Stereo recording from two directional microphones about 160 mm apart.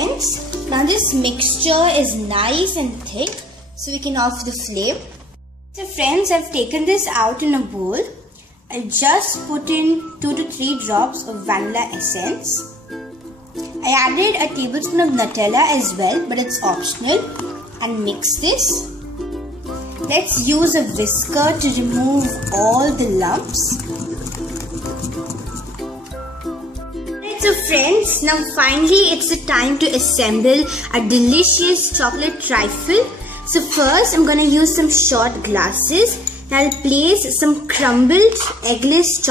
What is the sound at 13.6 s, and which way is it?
A child's voice, 20° right (ahead or behind).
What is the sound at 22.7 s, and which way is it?
Speech, 20° right (ahead or behind).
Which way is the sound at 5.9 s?
5° right (ahead or behind).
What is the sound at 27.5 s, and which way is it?
A woman's voice, 10° right (ahead or behind).